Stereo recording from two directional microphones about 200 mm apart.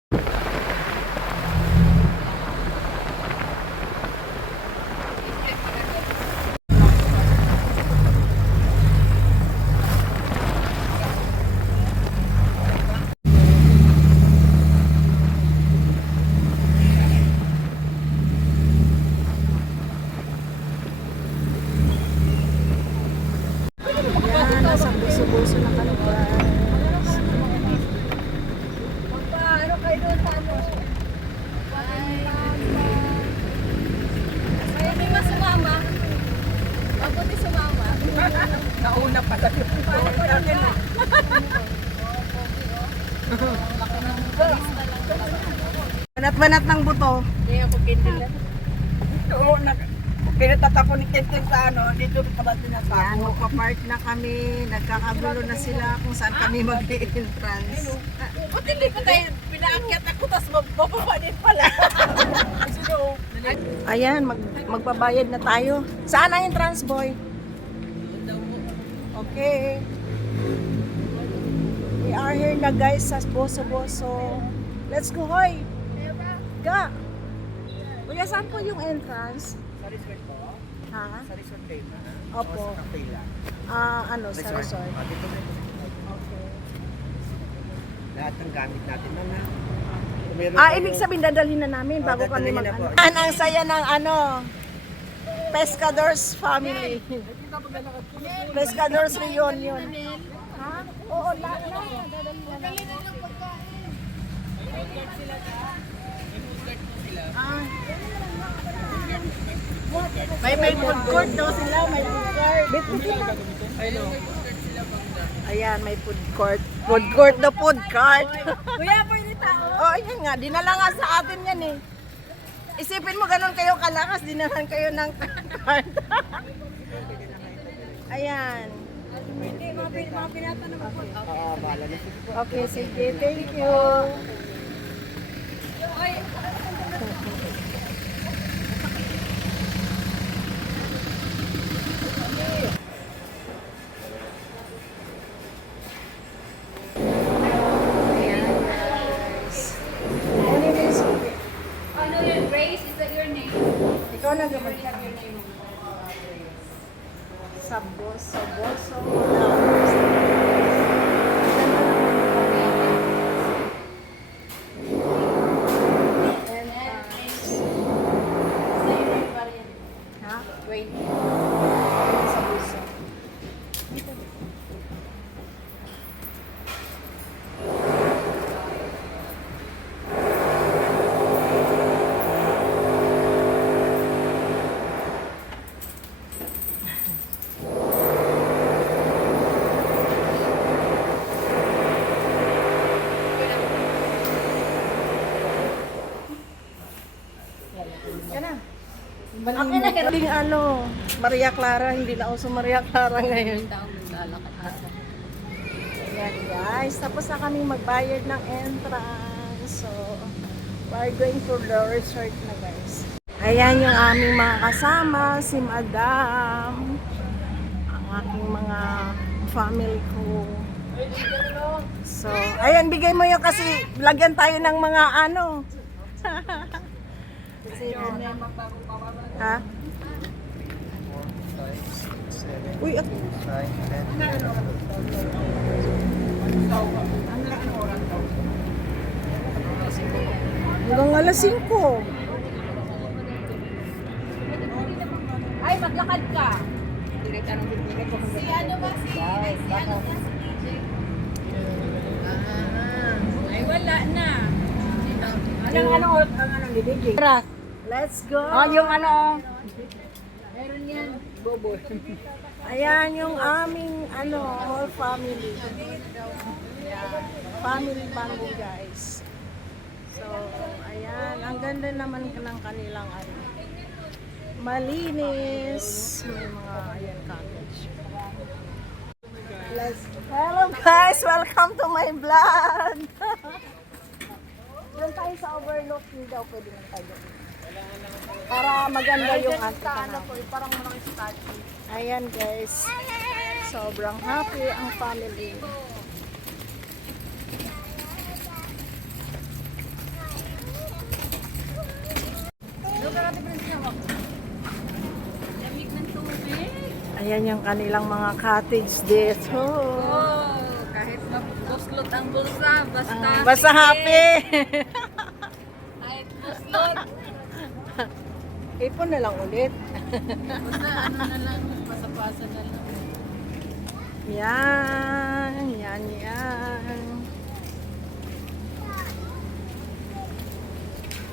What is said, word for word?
Buso na kami guys. Ano kayo doon paano? Kaya may mas sumama. Mabuti sumama. Nauna pa sa paano ko lang na? Banat-banat ng buto. Hindi ako kintilan. Oo, pinatatako ni Kentin sa ano, dito ka ba tinatako? Yan, magpa-park na kami, nagkakagulo na sila kung saan kami mag-entrance. Ba't hindi ko tayo pinaakyat ako, tapos magbababa din pala. Ayan, mag magbabayad na tayo. Saan ang entrance, boy? Okay. We are here na guys sa Boso-Boso. Let's go, hoy! Ga! Kuya, saan po yung entrance? Sa resort po? Ha? Sa resort kayo na? Opo. O sa cafe lang? Ah, ano, resort. Sa resort. Ah, dito na ito. Okay. Lahat ng gamit natin na na. Ah, ibig sabihin dadalhin na namin bago kami mag-ano. Yan ang saya ng ano, Pescadors family. Pescadors reunion. Ha? Oo, lahat na. Dadalhin na namin. Ah. May may food court daw sila, may food court. Ayan, may food court. Food court na food court. Kuya, pwede tao. Oh, ayan nga, dinala nga sa atin yan eh. Isipin mo ganun kayo kalakas, dinalan kayo ng card. Ayan. Hindi, mga pinata naman po. Okay, sige, thank you. Saboso, Boso, Ha? Wait. Sa bulsa. Akin na hindi ano, Maria Clara, hindi na uso Maria Clara ngayon. Ayan guys, tapos na kami magbayad ng entrance. So, we're going to the resort na guys. Ayan yung aming mga kasama, si Madam, ang aking mga family ko. So, ayan, bigay mo yung kasi lagyan tayo ng mga ano. Ha? Uy, ako. Hanggang alas singko. Ay, maglakad ka. Si ano ba si... Ay, si ano ba si D J? Ay, wala na. Anong ano ang ano ni D J? Let's go! Oh, yung ano? Meron yan. Bobo. Ayan yung aming ano, whole family. Family bangko guys. So, ayan. Ang ganda naman ng kanilang ano. Malinis. May mga, ayan, cottage. Hello guys! Welcome to my vlog! Doon tayo sa overlook. Hindi daw pwede lang tayo. Para maganda yung ano po, parang mga statue. Ayan guys. Sobrang happy ang family. Ayan yung kanilang mga cottage dito. Oh, kahit mabuslot ang bulsa, basta uh, basta happy. Kahit buslot. Ipon na lang ulit. Basta ano na lang, pasapasa na lang. Yan, yan, yan.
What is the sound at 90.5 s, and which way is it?
A woman's voice, 5° left (ahead or behind).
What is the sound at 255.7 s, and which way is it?
A woman's voice, 30° right (ahead or behind).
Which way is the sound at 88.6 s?
45° left (ahead or behind).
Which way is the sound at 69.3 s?
Centre (ahead or behind).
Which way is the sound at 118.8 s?
45° left (ahead or behind).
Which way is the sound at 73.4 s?
Centre (ahead or behind).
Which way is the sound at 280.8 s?
10° left (ahead or behind).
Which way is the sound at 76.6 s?
Centre (ahead or behind).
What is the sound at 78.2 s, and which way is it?
A woman's voice, 15° left (ahead or behind).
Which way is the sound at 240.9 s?
15° right (ahead or behind).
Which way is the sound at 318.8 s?
Centre (ahead or behind).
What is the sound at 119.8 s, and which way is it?
Speech, centre (ahead or behind).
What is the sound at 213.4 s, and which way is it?
Speech, 10° right (ahead or behind).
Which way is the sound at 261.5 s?
55° left (ahead or behind).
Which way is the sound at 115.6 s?
Centre (ahead or behind).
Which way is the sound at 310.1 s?
65° right (ahead or behind).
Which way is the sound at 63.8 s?
5° right (ahead or behind).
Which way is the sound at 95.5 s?
5° right (ahead or behind).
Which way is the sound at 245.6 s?
20° right (ahead or behind).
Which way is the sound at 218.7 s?
5° right (ahead or behind).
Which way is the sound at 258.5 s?
15° right (ahead or behind).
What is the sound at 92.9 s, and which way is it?
Speech, 5° right (ahead or behind).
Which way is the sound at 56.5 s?
Centre (ahead or behind).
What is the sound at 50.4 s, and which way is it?
Speech, 50° left (ahead or behind).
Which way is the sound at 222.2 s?
10° left (ahead or behind).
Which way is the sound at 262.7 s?
10° left (ahead or behind).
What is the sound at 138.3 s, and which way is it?
Vehicle, 50° left (ahead or behind).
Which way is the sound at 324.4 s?
5° left (ahead or behind).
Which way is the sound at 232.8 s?
35° right (ahead or behind).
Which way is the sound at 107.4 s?
15° right (ahead or behind).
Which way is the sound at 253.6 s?
60° right (ahead or behind).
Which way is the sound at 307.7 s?
10° left (ahead or behind).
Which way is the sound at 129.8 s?
45° left (ahead or behind).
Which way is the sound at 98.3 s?
15° right (ahead or behind).